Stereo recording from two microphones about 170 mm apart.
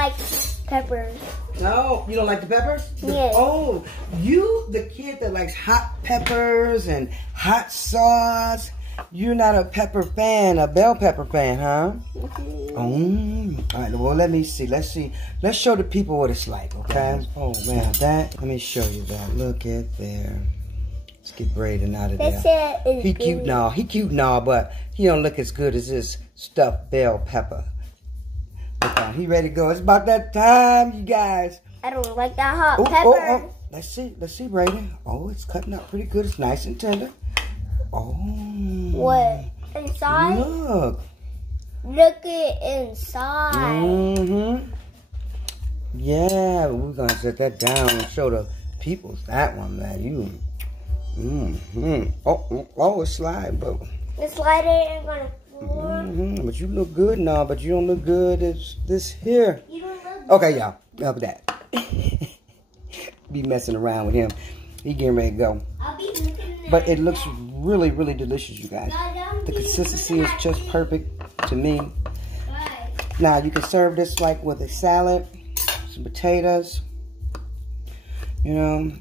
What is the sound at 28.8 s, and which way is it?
Dishes, 45° right (ahead or behind).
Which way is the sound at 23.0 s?
30° right (ahead or behind).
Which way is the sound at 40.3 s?
45° right (ahead or behind).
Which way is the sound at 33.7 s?
50° right (ahead or behind).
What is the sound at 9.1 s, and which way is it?
Speech, 45° right (ahead or behind).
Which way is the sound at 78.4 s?
40° right (ahead or behind).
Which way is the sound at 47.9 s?
35° right (ahead or behind).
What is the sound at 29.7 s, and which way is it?
Speech, 45° right (ahead or behind).